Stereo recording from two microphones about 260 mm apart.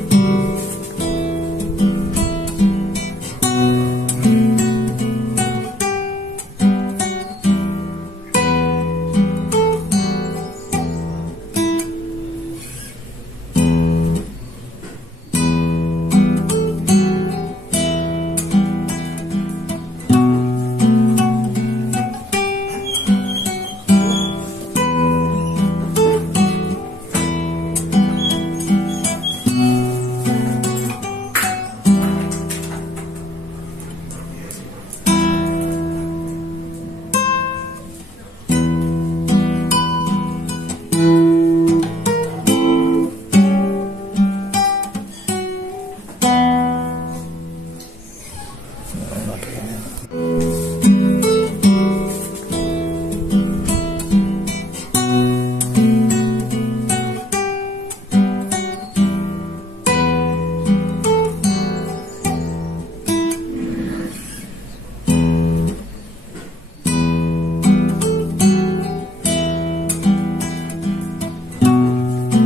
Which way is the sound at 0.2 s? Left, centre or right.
Left.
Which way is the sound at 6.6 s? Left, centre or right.
Left.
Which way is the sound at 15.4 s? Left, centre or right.
Left.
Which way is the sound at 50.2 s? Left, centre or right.
Left.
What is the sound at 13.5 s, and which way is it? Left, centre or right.
Music, left.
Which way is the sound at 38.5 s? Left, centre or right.
Left.